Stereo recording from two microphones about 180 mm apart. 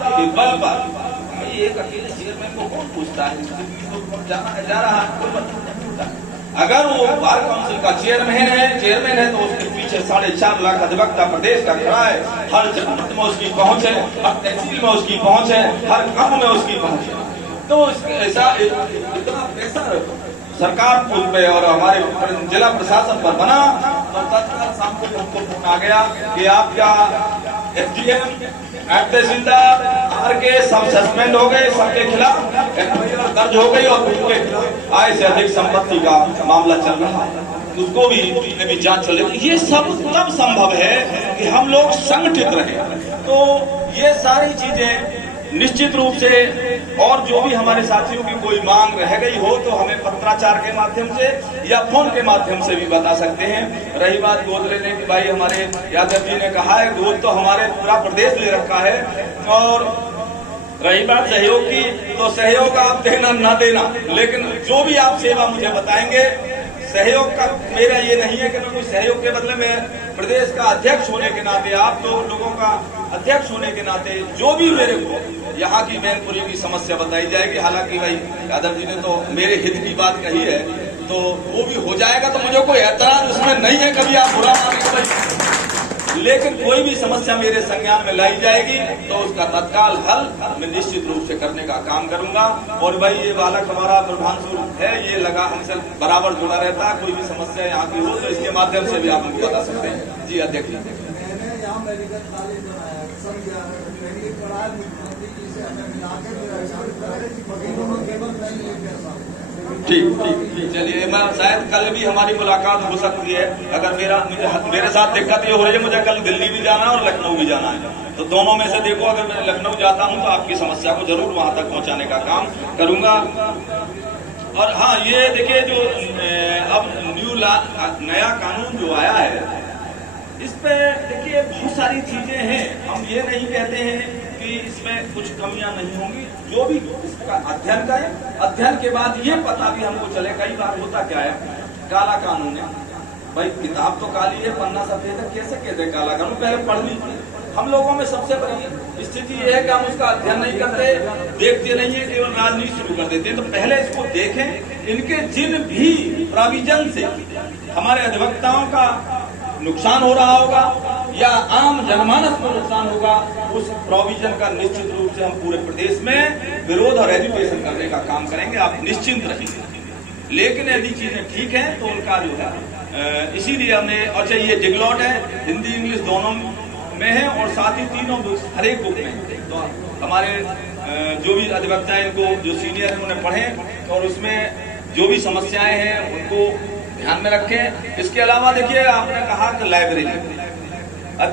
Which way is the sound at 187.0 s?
70° right (ahead or behind).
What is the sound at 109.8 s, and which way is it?
A man's voice, 70° right (ahead or behind).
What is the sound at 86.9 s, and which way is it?
A man's voice, 55° right (ahead or behind).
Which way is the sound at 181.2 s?
65° right (ahead or behind).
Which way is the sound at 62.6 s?
55° right (ahead or behind).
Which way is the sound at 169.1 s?
65° right (ahead or behind).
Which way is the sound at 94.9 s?
60° right (ahead or behind).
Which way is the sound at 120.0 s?
50° right (ahead or behind).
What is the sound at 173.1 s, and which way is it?
A man's voice, 60° right (ahead or behind).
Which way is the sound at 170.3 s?
65° right (ahead or behind).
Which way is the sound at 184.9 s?
65° right (ahead or behind).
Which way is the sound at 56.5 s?
55° right (ahead or behind).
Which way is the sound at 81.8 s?
60° right (ahead or behind).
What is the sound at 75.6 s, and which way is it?
A man's voice, 60° right (ahead or behind).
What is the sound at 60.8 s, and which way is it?
A man's voice, 55° right (ahead or behind).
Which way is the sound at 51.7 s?
55° right (ahead or behind).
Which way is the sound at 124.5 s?
55° right (ahead or behind).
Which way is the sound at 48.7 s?
50° right (ahead or behind).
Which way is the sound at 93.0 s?
60° right (ahead or behind).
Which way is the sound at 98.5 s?
60° right (ahead or behind).